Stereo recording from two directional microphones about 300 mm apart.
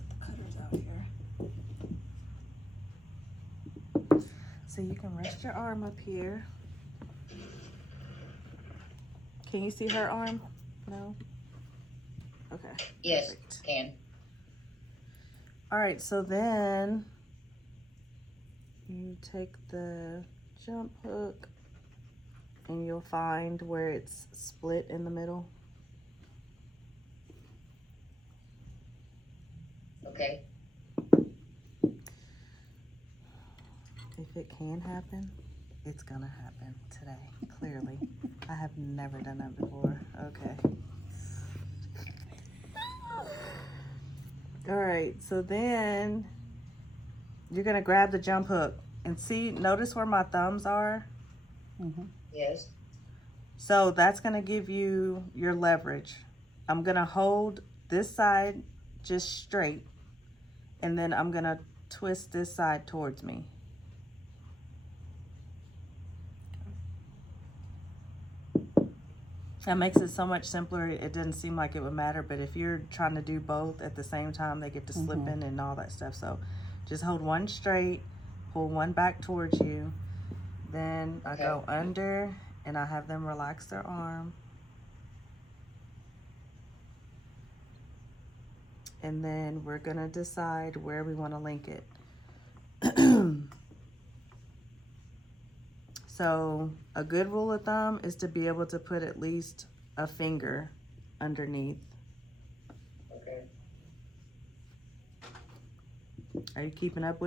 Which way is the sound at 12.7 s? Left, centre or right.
Left.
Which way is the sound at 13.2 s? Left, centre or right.
Centre.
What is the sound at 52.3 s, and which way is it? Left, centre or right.
Speech, left.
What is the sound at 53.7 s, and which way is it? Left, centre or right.
Speech, centre.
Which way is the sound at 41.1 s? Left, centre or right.
Centre.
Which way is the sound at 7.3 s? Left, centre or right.
Left.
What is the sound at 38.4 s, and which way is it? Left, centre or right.
Speech, centre.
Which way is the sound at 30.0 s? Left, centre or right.
Left.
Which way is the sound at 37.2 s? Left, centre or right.
Centre.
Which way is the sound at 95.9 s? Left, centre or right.
Centre.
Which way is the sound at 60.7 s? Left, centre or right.
Centre.